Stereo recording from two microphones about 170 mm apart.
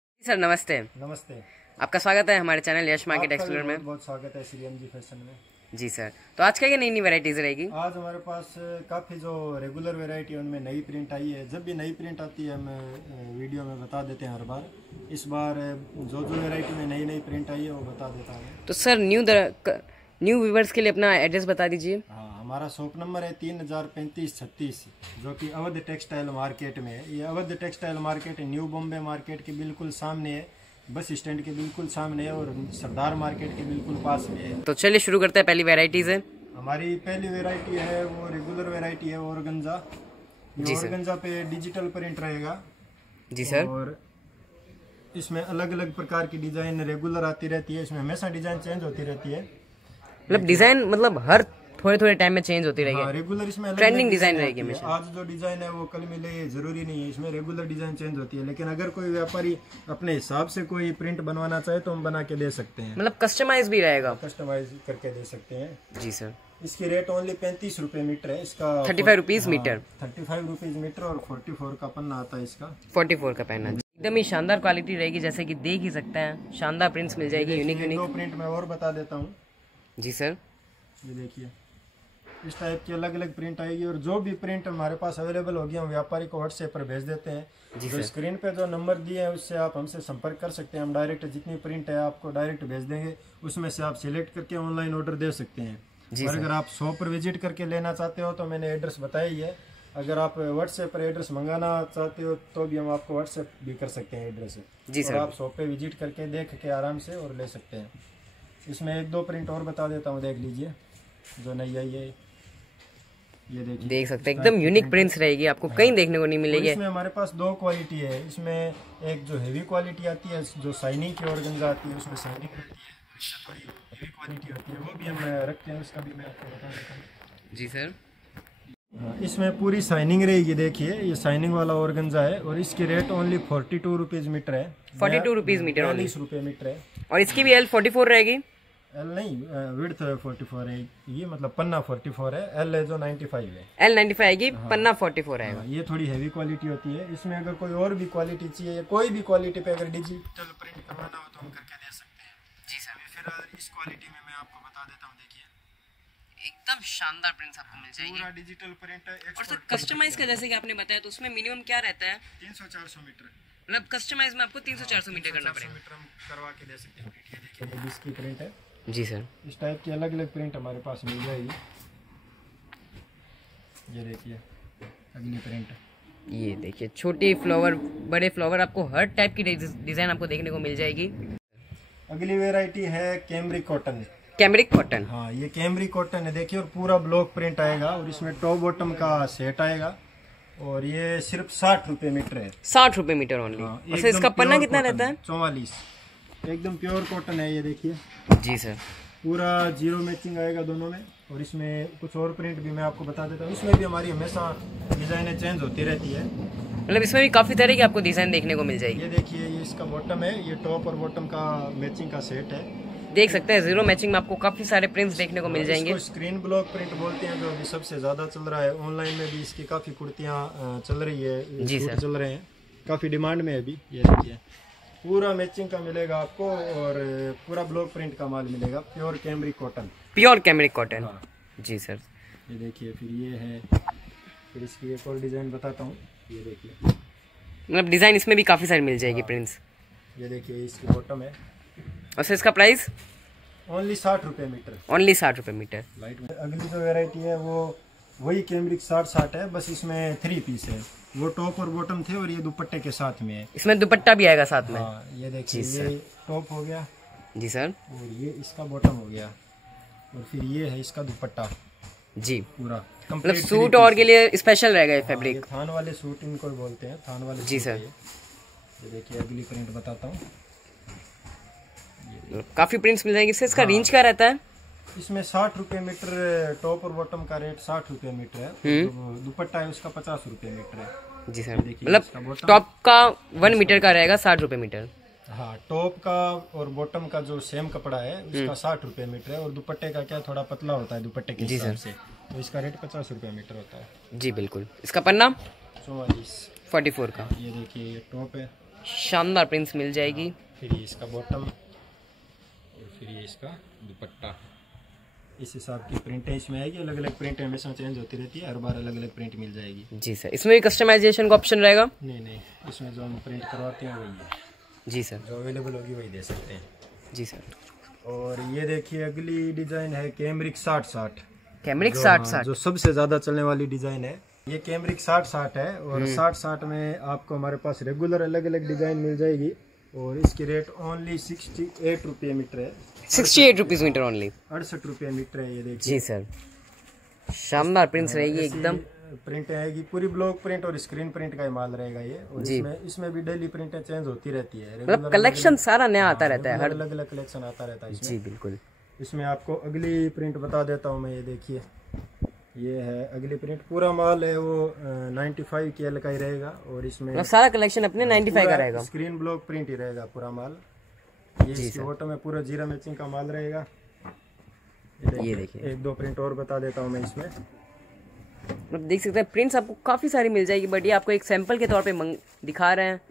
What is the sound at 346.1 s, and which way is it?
A man's voice, centre (ahead or behind).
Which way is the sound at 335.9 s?
5° right (ahead or behind).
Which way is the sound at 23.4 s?
Centre (ahead or behind).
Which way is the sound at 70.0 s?
15° left (ahead or behind).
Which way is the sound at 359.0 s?
Centre (ahead or behind).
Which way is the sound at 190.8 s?
15° left (ahead or behind).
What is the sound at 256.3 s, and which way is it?
Speech, 15° left (ahead or behind).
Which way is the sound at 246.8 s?
Centre (ahead or behind).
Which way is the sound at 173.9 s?
Centre (ahead or behind).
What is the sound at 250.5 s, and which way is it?
A man's voice, centre (ahead or behind).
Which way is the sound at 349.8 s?
5° right (ahead or behind).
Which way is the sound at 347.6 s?
15° right (ahead or behind).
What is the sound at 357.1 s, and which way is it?
Speech, 20° right (ahead or behind).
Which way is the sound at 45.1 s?
Centre (ahead or behind).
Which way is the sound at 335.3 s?
20° right (ahead or behind).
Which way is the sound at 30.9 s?
Centre (ahead or behind).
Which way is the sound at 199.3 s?
5° left (ahead or behind).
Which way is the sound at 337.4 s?
15° right (ahead or behind).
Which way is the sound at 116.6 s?
Centre (ahead or behind).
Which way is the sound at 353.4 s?
40° right (ahead or behind).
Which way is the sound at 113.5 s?
Centre (ahead or behind).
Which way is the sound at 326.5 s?
Centre (ahead or behind).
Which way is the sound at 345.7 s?
15° right (ahead or behind).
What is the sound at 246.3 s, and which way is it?
Speech, 15° left (ahead or behind).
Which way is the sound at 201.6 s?
10° left (ahead or behind).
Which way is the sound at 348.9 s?
Centre (ahead or behind).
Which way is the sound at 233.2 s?
Centre (ahead or behind).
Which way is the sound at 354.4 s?
Centre (ahead or behind).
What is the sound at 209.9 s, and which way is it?
Speech, centre (ahead or behind).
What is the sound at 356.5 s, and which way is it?
Speech, 15° left (ahead or behind).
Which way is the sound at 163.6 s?
Centre (ahead or behind).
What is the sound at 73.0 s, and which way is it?
Speech, 15° right (ahead or behind).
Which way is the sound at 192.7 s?
Centre (ahead or behind).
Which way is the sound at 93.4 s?
Centre (ahead or behind).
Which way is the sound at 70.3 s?
Centre (ahead or behind).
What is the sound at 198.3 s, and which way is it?
Speech, 15° right (ahead or behind).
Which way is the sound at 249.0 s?
Centre (ahead or behind).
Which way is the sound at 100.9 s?
25° right (ahead or behind).